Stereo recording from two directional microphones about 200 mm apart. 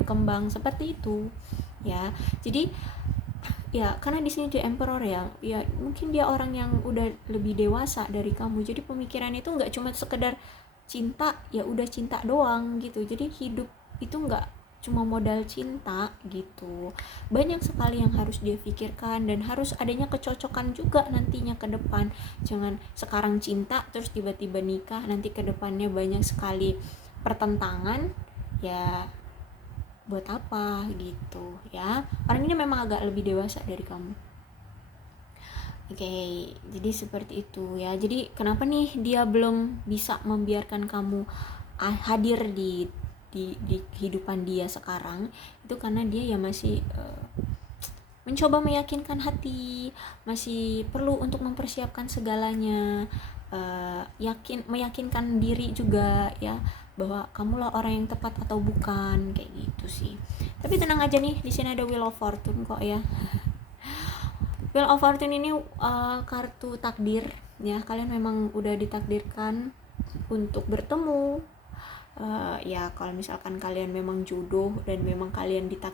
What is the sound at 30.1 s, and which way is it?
A woman's voice, 30° left (ahead or behind).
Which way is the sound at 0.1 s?
30° left (ahead or behind).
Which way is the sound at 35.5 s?
30° left (ahead or behind).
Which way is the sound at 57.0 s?
30° left (ahead or behind).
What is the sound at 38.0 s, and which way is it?
A woman's voice, 30° left (ahead or behind).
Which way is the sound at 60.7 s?
35° left (ahead or behind).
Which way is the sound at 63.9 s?
30° left (ahead or behind).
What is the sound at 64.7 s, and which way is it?
Speech, 35° left (ahead or behind).